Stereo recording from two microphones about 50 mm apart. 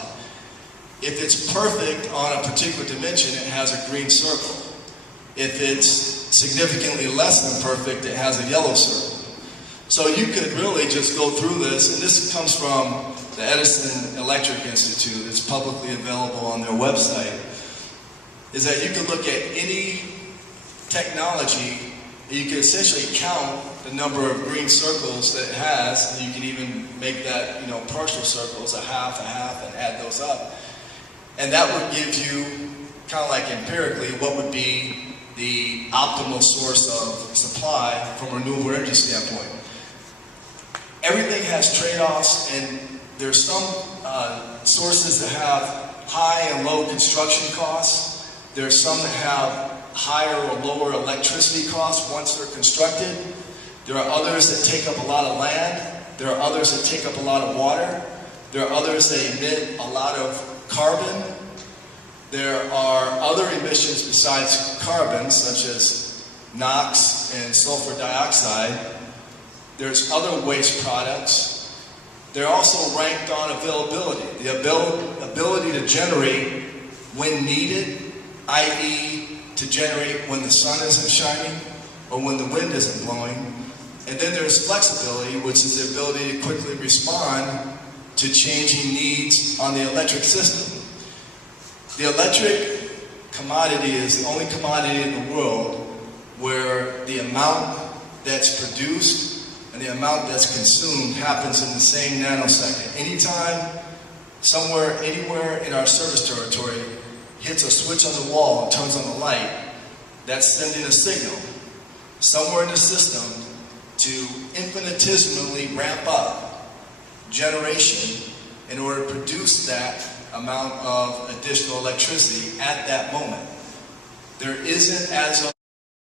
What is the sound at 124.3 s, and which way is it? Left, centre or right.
A man's voice, left.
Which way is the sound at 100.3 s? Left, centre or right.
Left.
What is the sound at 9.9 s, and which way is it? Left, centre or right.
A man's voice, centre.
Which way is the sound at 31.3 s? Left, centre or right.
Left.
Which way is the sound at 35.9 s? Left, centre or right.
Left.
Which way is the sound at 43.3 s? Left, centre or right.
Left.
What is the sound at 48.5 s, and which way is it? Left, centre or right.
A man's voice, left.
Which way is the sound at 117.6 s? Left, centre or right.
Left.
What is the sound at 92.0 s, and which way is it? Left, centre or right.
A man's voice, left.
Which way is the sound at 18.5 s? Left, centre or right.
Left.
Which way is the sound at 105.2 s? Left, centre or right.
Centre.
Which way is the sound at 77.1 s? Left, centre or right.
Left.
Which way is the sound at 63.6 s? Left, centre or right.
Left.